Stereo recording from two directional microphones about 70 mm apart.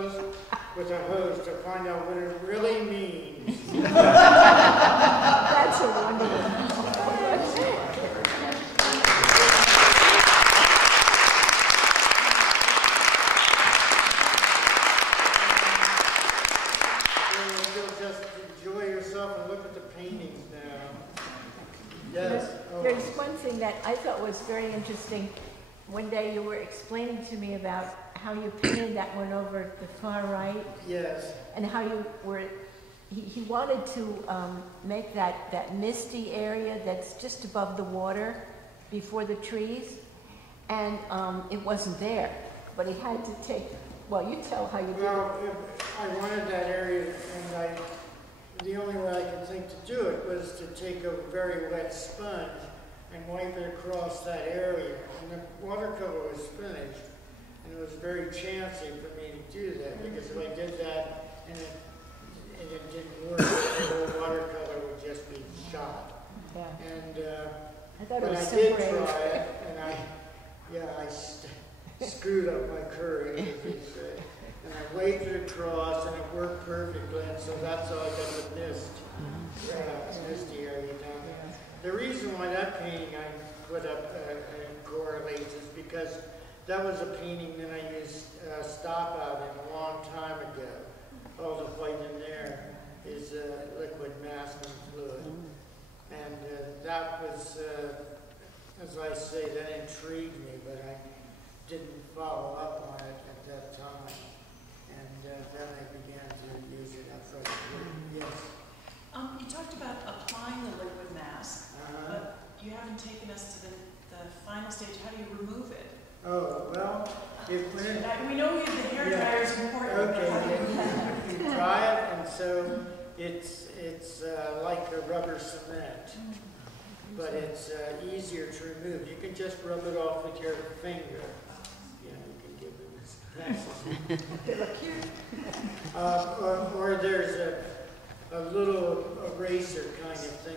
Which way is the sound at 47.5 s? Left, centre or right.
Centre.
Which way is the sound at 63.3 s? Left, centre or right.
Centre.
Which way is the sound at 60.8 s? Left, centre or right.
Centre.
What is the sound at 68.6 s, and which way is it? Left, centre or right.
A man's voice, centre.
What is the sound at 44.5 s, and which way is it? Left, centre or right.
A woman's voice, right.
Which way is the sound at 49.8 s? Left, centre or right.
Centre.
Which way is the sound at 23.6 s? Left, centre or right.
Right.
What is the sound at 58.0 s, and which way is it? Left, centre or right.
A man's voice, centre.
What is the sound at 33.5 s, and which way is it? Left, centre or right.
A woman's voice, right.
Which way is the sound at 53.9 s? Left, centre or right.
Centre.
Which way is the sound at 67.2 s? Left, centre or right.
Centre.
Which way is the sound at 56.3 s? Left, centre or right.
Centre.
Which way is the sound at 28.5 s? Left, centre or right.
Centre.